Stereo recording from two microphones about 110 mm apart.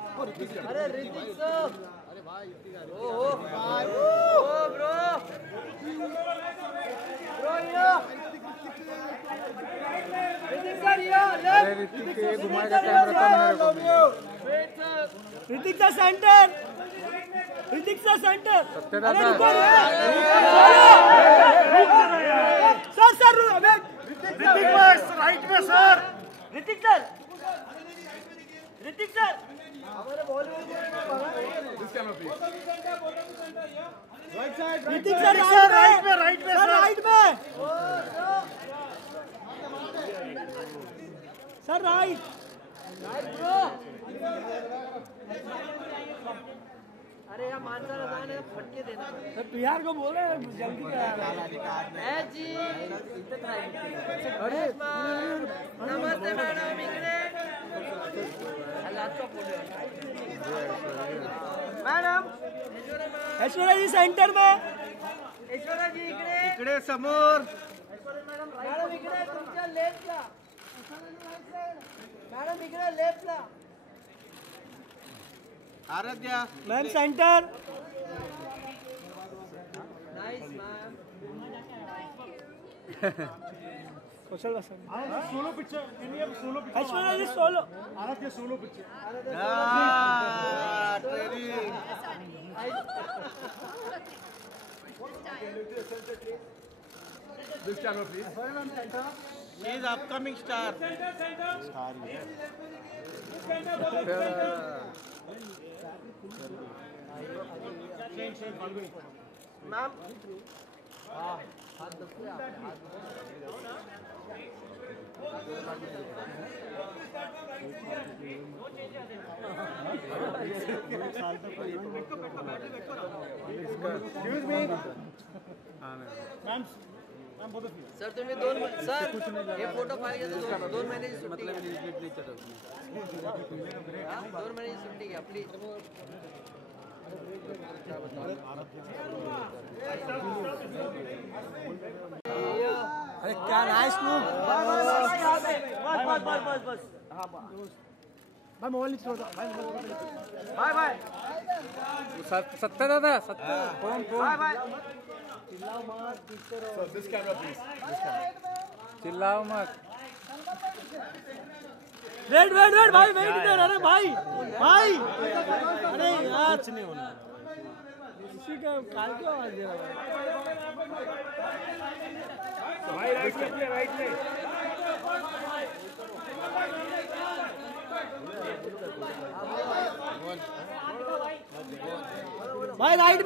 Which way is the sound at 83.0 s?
15° right (ahead or behind).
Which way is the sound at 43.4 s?
20° left (ahead or behind).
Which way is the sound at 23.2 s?
90° right.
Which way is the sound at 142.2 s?
45° left (ahead or behind).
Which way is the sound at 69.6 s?
45° left (ahead or behind).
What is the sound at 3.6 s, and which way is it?
Speech, 40° left (ahead or behind).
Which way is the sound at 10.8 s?
5° right (ahead or behind).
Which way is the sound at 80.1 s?
50° left (ahead or behind).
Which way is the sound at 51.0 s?
30° right (ahead or behind).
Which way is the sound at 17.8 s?
90° right.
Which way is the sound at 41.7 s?
90° right.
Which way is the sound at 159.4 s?
15° right (ahead or behind).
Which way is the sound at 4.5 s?
Centre (ahead or behind).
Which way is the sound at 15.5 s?
50° right (ahead or behind).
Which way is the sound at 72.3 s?
35° left (ahead or behind).